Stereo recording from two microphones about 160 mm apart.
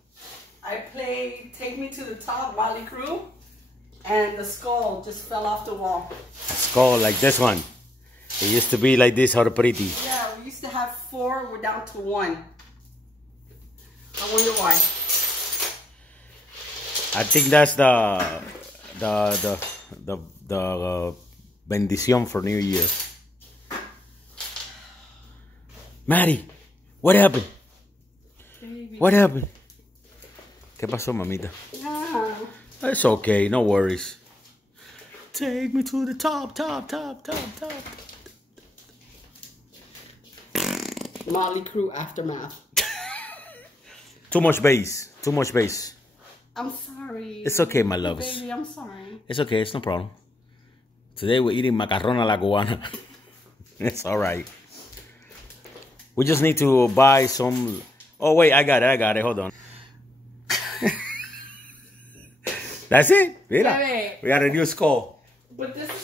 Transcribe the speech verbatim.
I played Take Me to the Top, Motley Crue, and the skull just fell off the wall. Skull like this one. It used to be like this, how pretty. Yeah, we used to have four, we're down to one. I wonder why. I think that's the the the the the uh, bendición for New Year. Maddie, what happened? Baby. What happened? ¿Qué pasó, mamita? No. It's okay, no worries. Take me to the top, top, top, top, top. Motley Crue aftermath. Too much bass. Too much bass. I'm sorry. It's okay, my loves. Baby, I'm sorry. It's okay, it's no problem. Today we're eating macarrón a la cubana. It's alright. We just need to buy some... Oh, wait, I got it, I got it. Hold on. That's it. Mira. We got a new skull. But this is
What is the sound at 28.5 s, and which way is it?
Speech, 15° left (ahead or behind).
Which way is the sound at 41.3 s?
50° left (ahead or behind).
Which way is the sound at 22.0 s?
20° left (ahead or behind).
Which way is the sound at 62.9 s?
10° left (ahead or behind).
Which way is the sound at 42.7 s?
Centre (ahead or behind).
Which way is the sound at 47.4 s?
15° left (ahead or behind).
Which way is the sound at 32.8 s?
10° left (ahead or behind).